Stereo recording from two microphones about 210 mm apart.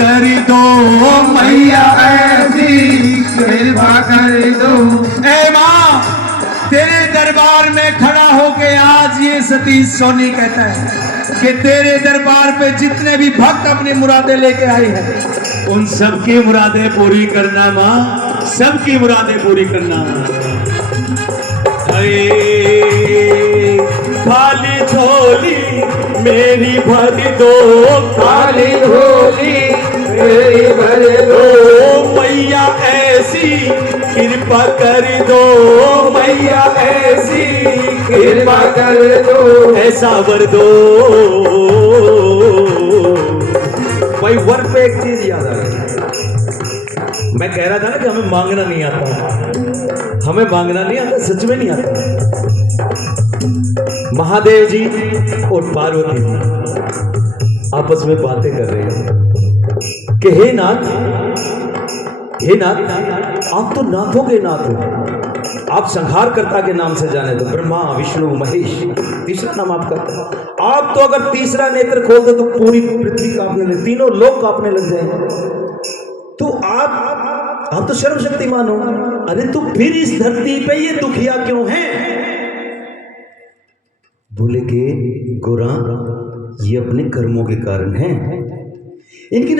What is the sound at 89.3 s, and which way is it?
A man's voice, 30° right (ahead or behind).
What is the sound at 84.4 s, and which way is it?
A man's voice, 30° right (ahead or behind).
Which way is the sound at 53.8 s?
25° right (ahead or behind).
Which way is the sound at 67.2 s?
25° right (ahead or behind).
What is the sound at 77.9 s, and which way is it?
A man's voice, 30° right (ahead or behind).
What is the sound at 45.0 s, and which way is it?
Music, 25° right (ahead or behind).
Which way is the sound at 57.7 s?
25° right (ahead or behind).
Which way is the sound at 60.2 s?
25° right (ahead or behind).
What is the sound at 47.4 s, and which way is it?
A man's voice, 25° right (ahead or behind).